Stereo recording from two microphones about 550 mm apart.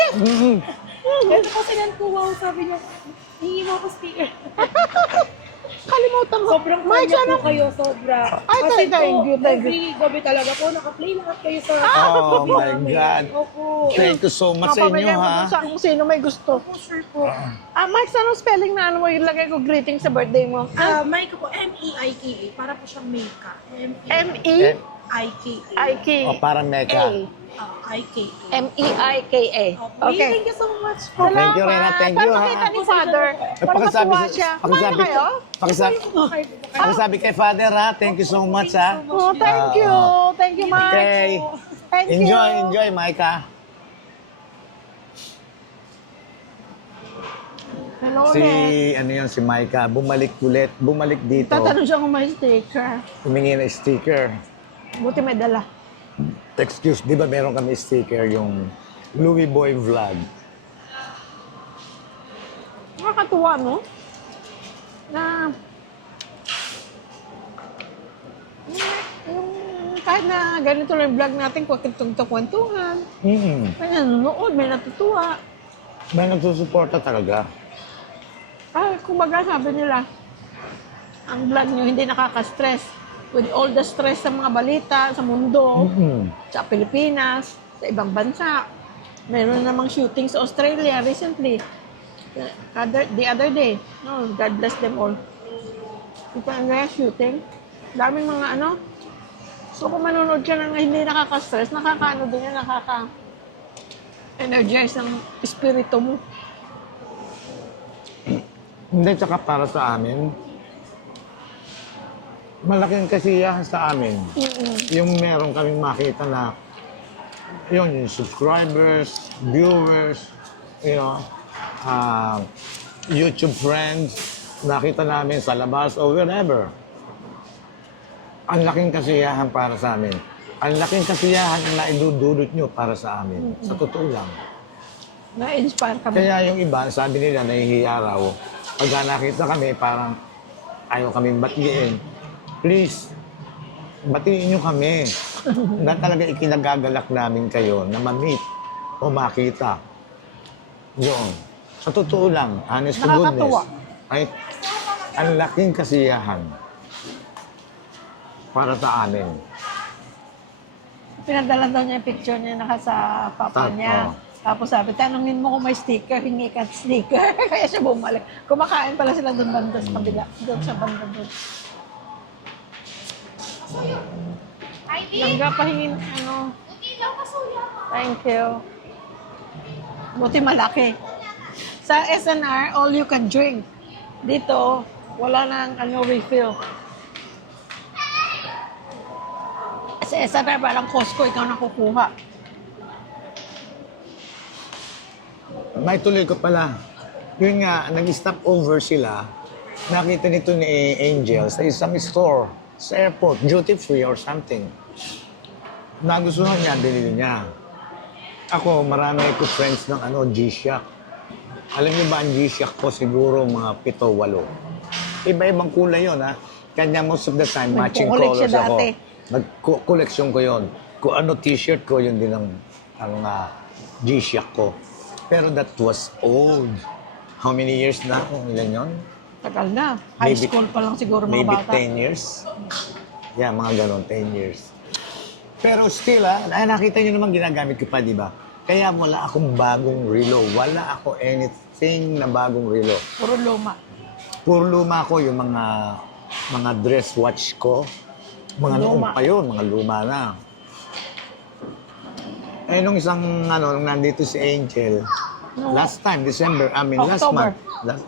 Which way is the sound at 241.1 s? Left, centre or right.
Left.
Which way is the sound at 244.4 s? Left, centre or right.
Left.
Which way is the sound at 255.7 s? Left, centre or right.
Left.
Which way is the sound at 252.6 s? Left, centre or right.
Left.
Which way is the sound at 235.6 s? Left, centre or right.
Left.